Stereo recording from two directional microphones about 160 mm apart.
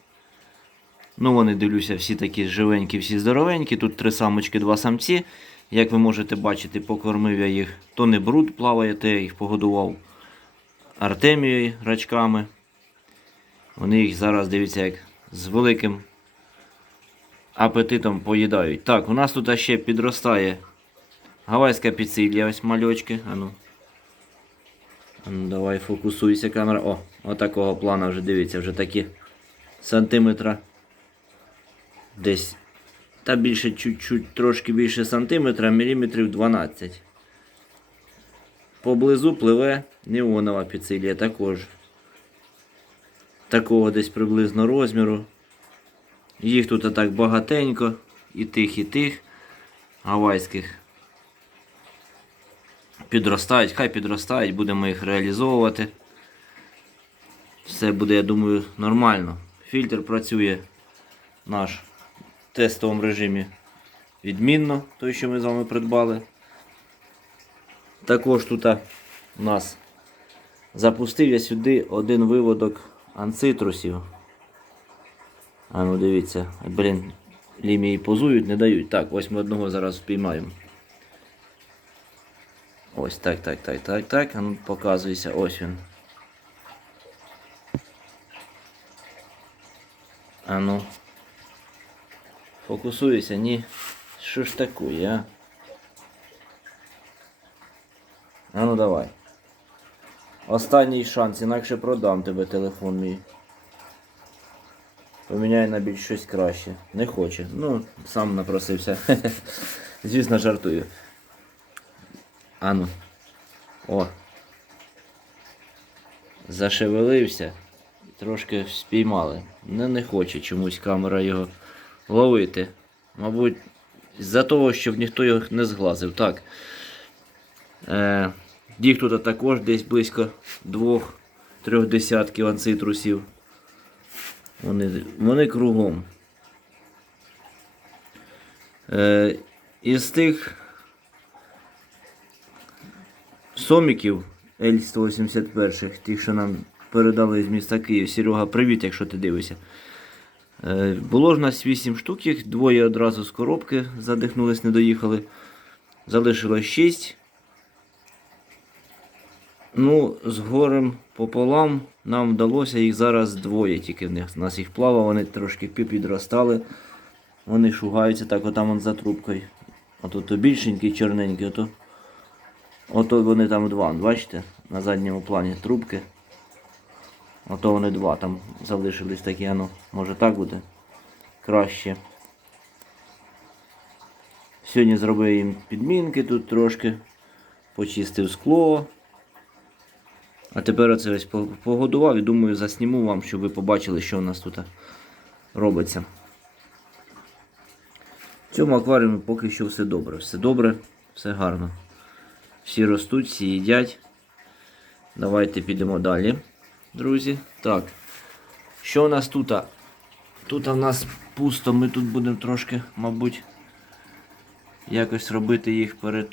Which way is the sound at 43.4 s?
5° left (ahead or behind).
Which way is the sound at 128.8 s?
10° right (ahead or behind).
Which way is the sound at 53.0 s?
5° left (ahead or behind).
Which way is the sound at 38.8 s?
5° left (ahead or behind).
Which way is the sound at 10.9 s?
5° left (ahead or behind).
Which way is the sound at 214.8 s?
5° right (ahead or behind).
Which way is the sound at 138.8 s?
Centre (ahead or behind).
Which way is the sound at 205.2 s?
5° left (ahead or behind).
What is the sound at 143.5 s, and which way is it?
Speech, centre (ahead or behind).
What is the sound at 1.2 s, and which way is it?
Speech, centre (ahead or behind).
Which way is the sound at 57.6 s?
5° right (ahead or behind).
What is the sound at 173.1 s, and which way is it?
Speech, 10° left (ahead or behind).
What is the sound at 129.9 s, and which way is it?
Speech, centre (ahead or behind).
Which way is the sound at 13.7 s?
Centre (ahead or behind).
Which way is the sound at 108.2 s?
15° right (ahead or behind).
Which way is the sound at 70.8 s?
5° right (ahead or behind).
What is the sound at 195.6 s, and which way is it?
Speech, 10° right (ahead or behind).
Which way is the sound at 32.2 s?
10° left (ahead or behind).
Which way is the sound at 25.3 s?
5° left (ahead or behind).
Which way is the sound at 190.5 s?
5° right (ahead or behind).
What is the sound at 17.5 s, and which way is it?
Speech, 5° right (ahead or behind).